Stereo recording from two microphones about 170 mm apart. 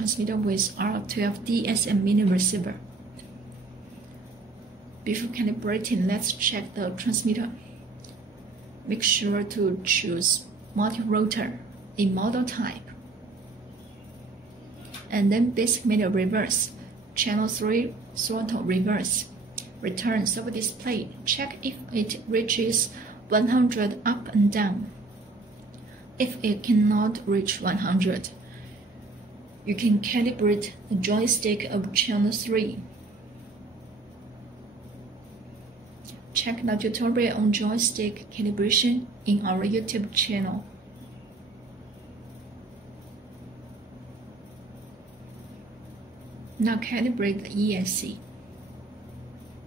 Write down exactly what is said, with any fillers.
transmitter with R twelve D S M mini receiver. Before calibrating, let's check the transmitter. Make sure to choose multi-rotor in model type. And then basic media reverse, channel three throttle reverse. Return servo display, check if it reaches one hundred up and down. If it cannot reach one hundred, you can calibrate the joystick of channel three. Check the tutorial on joystick calibration in our YouTube channel. Now calibrate the E S C.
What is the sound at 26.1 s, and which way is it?
A woman's voice, 55° right (ahead or behind).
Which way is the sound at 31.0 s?
60° right (ahead or behind).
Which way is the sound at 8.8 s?
60° right (ahead or behind).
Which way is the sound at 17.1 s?
55° right (ahead or behind).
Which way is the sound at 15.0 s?
60° right (ahead or behind).